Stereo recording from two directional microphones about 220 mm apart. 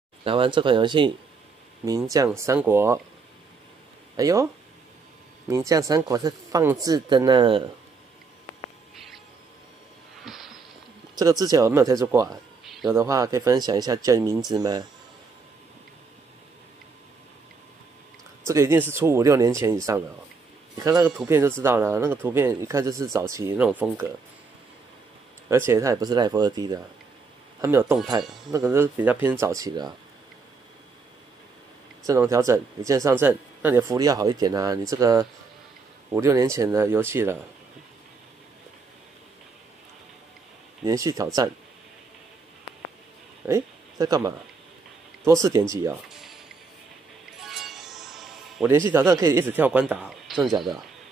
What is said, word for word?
来玩这款游戏《名将三国》。哎呦，《名将三国》是放置的呢。这个之前我没有推出过、啊，有的话可以分享一下叫名字吗？这个一定是出五六年前以上的哦。你看那个图片就知道了，那个图片一看就是早期那种风格，而且它也不是 Live 二 D 的、啊，它没有动态，那个就是比较偏早期的、啊。阵容调整，一键上阵，那你的福利要好一点啊！你这个五六年前的游戏了，连续挑战，哎、欸，在干嘛？多次点击啊！我连续挑战可以一直跳关打，真的假的、啊？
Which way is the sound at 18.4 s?
15° right (ahead or behind).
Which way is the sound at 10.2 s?
Centre (ahead or behind).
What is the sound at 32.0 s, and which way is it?
Speech, 15° right (ahead or behind).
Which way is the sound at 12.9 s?
15° right (ahead or behind).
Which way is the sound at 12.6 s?
Centre (ahead or behind).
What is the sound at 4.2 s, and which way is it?
Speech, 15° right (ahead or behind).